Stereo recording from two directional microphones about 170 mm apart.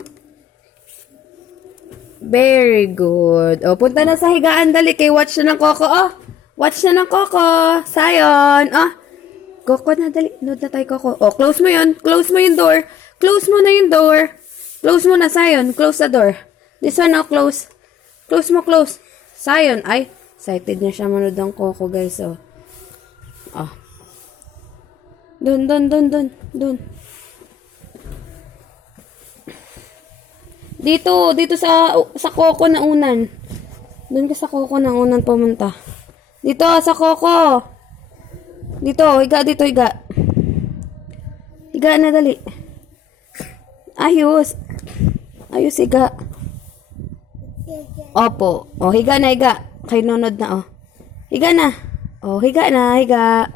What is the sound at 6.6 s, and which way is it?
A woman's voice, 15° left (ahead or behind).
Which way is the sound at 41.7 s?
10° left (ahead or behind).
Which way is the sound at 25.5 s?
Centre (ahead or behind).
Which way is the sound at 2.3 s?
15° left (ahead or behind).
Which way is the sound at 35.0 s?
Centre (ahead or behind).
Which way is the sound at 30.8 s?
20° right (ahead or behind).